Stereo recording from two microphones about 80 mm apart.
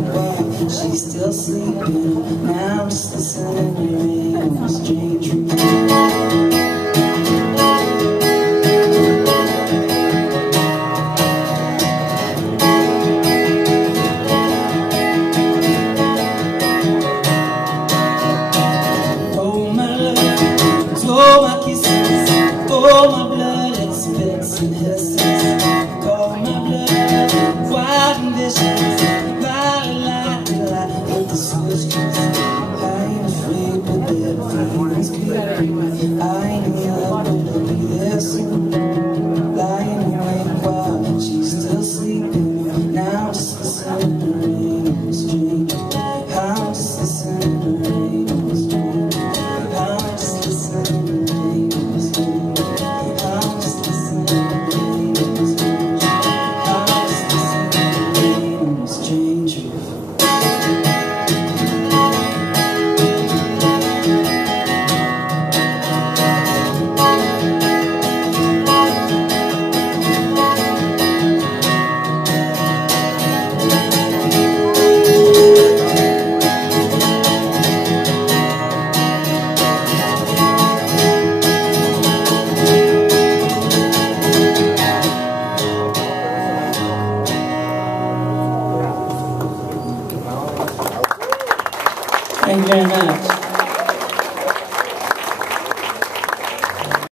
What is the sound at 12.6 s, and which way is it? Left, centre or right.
Music, right.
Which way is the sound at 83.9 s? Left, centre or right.
Right.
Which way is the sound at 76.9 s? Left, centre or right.
Right.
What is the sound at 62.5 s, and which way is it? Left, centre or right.
Music, right.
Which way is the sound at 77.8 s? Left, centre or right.
Right.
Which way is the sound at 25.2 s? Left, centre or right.
Right.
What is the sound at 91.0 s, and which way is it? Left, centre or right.
Applause, right.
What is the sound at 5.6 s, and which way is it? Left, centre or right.
Music, right.